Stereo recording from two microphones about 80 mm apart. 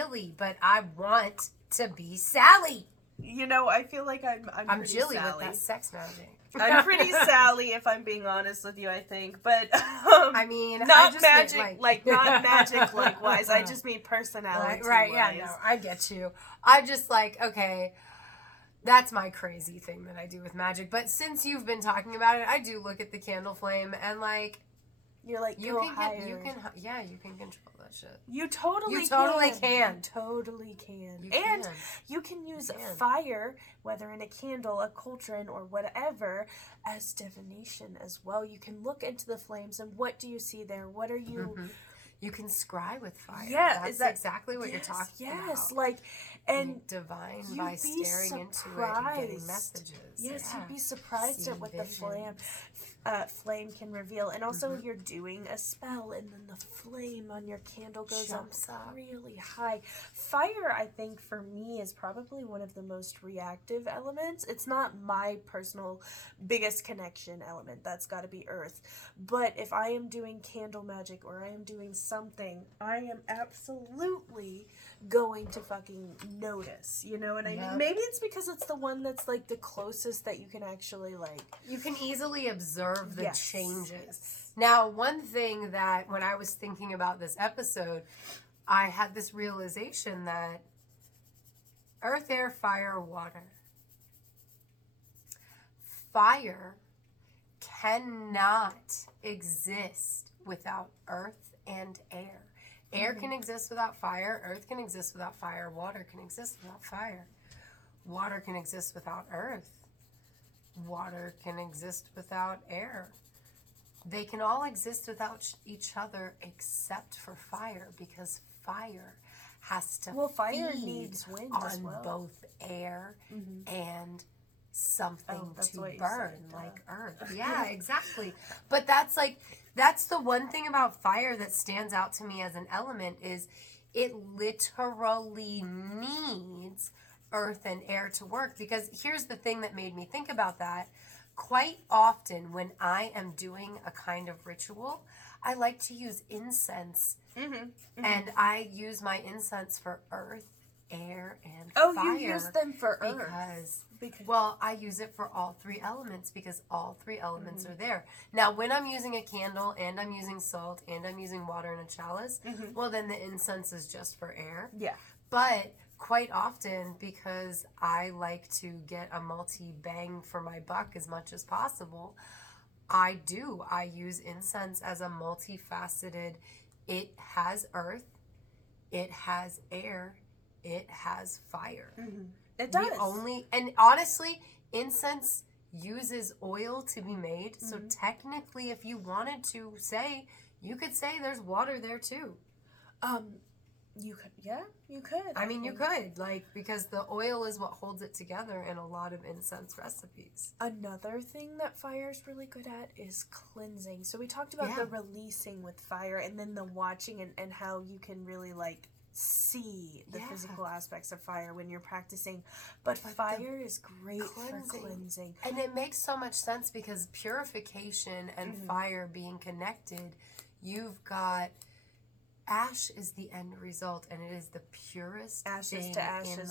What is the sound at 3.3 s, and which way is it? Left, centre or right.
Speech, right.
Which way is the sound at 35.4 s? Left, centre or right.
Right.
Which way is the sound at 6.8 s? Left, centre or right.
Right.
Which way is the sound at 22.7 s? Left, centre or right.
Left.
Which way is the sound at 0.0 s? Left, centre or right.
Left.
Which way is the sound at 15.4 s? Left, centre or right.
Left.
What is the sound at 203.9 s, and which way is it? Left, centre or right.
A woman's voice, right.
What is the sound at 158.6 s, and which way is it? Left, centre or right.
A woman's voice, left.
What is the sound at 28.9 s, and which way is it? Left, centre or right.
Speech, left.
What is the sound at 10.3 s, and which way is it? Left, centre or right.
A woman's voice, left.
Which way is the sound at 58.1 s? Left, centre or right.
Left.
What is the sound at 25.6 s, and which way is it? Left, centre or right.
Speech, left.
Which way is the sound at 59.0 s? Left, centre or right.
Right.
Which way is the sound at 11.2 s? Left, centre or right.
Right.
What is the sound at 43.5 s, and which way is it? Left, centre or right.
Speech, right.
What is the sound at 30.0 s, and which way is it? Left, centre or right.
Speech, right.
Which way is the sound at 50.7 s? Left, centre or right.
Right.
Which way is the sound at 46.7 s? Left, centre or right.
Left.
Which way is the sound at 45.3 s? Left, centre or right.
Right.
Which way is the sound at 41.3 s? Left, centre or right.
Left.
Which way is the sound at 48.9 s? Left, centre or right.
Right.